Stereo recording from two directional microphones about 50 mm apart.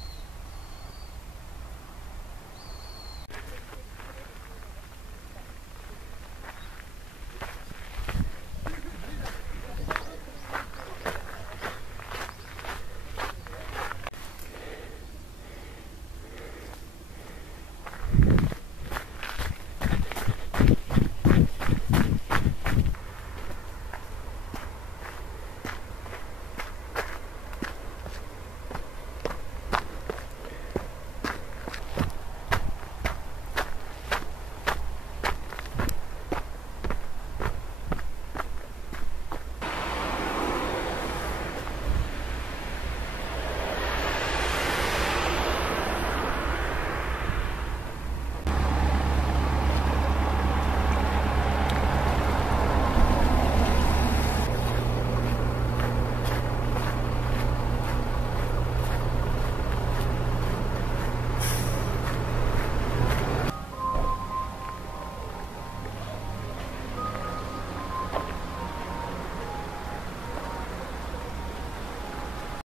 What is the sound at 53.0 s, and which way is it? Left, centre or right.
Vehicle, left.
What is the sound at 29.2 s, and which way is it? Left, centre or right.
Walk, centre.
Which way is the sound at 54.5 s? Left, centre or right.
Left.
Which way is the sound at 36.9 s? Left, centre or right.
Left.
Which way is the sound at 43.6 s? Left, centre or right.
Left.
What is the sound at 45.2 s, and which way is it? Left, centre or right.
Vehicle, centre.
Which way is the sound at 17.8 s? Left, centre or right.
Centre.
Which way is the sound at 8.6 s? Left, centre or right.
Centre.